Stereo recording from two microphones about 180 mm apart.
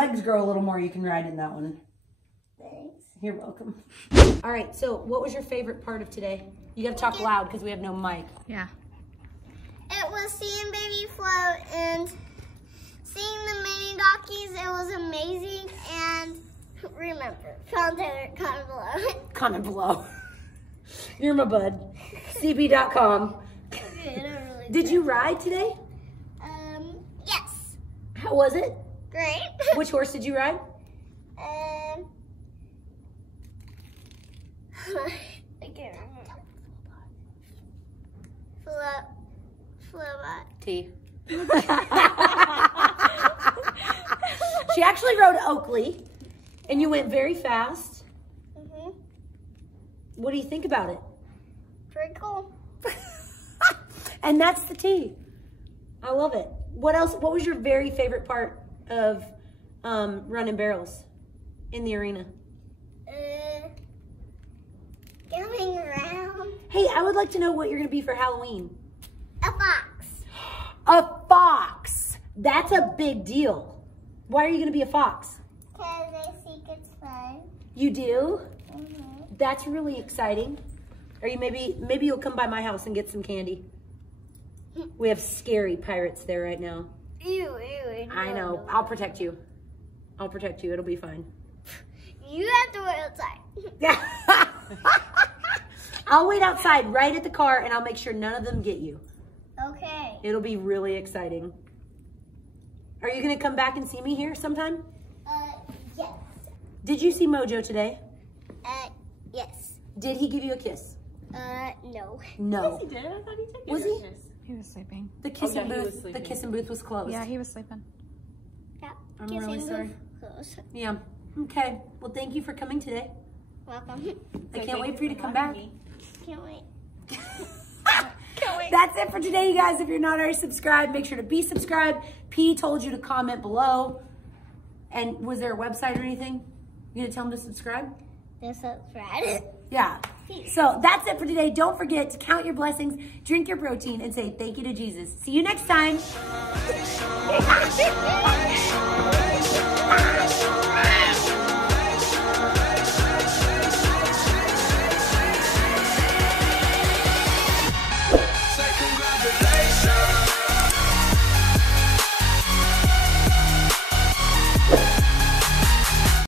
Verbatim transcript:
legs grow a little more, you can ride in that one. Thanks. You're welcome. All right, so what was your favorite part of today? You gotta talk loud because we have no mic. Yeah. It was seeing Baby float and seeing the mini Dockies. It was amazing. And remember, comment, comment below. Comment below. You're my bud. C B dot com. Really Did you ride today? Um, yes. How was it? Great. Which horse did you ride? Um, I can't remember. Flo, Flobot. T. She actually rode Oakley, and you went very fast. Mm-hmm. What do you think about it? Pretty cool. And that's the T. I love it. What else? What was your very favorite part of um, running barrels in the arena? Uh, going around. Hey, I would like to know what you're going to be for Halloween. A fox. A fox. That's a big deal. Why are you going to be a fox? Because I think it's fun. You do? Mm-hmm. That's really exciting. Or you maybe maybe you'll come by my house and get some candy. We have scary pirates there right now. Ew, ew, ew. I know. I'll protect you. I'll protect you. It'll be fine. You have to wait outside. Yeah. I'll wait outside right at the car and I'll make sure none of them get you. Okay. It'll be really exciting. Are you going to come back and see me here sometime? Uh, yes. Did you see Mojo today? Uh, yes. Did he give you a kiss? Uh, no. No. Yes, he did. I thought he did. Was he? Kiss. He was sleeping. The kissing oh, yeah, booth. The kissing booth was closed. Yeah, he was sleeping. Yeah. I'm kissing really sorry. Closed. Yeah. Okay. Well, thank you for coming today. Welcome. I so can't wait for you to come back. Me. Can't wait. Can't wait. That's it for today, you guys. If you're not already subscribed, make sure to be subscribed. P told you to comment below. And was there a website or anything? You gonna tell them to subscribe? To subscribe. Yeah. So that's it for today. Don't forget to count your blessings, drink your protein, and say thank you to Jesus. See you next time.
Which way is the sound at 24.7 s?
10° left (ahead or behind).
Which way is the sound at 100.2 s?
10° left (ahead or behind).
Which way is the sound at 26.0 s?
10° right (ahead or behind).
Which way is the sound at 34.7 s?
Centre (ahead or behind).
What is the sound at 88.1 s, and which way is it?
A child's voice, 10° left (ahead or behind).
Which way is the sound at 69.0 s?
5° right (ahead or behind).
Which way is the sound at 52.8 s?
15° left (ahead or behind).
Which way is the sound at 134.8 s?
10° left (ahead or behind).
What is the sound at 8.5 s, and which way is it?
Speech, 5° right (ahead or behind).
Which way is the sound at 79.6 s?
10° left (ahead or behind).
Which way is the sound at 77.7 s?
10° left (ahead or behind).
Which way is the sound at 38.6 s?
Centre (ahead or behind).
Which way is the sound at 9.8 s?
Centre (ahead or behind).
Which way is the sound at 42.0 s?
Centre (ahead or behind).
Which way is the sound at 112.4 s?
20° left (ahead or behind).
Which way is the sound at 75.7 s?
10° right (ahead or behind).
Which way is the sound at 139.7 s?
15° left (ahead or behind).